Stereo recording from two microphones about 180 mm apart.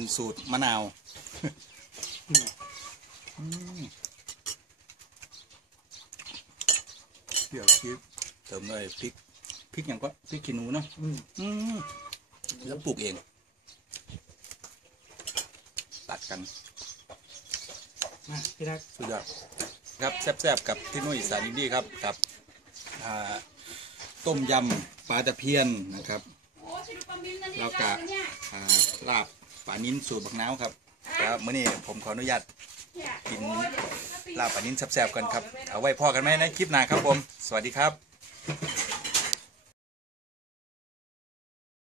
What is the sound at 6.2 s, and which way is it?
Cutlery, 15° right (ahead or behind).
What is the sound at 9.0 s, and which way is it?
Speech, 20° right (ahead or behind).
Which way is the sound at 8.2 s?
20° right (ahead or behind).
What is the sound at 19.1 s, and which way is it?
Speech, 15° right (ahead or behind).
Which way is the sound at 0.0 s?
20° right (ahead or behind).